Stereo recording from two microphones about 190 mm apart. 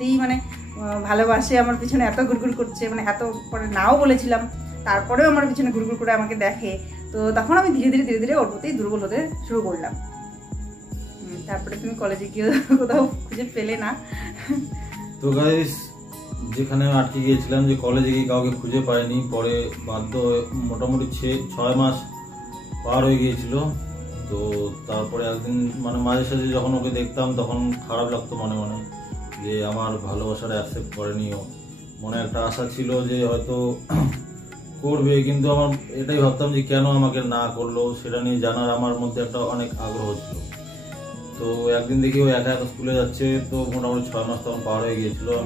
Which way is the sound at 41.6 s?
15° left (ahead or behind).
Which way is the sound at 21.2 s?
15° left (ahead or behind).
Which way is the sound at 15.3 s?
15° left (ahead or behind).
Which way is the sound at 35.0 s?
15° left (ahead or behind).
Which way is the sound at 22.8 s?
15° left (ahead or behind).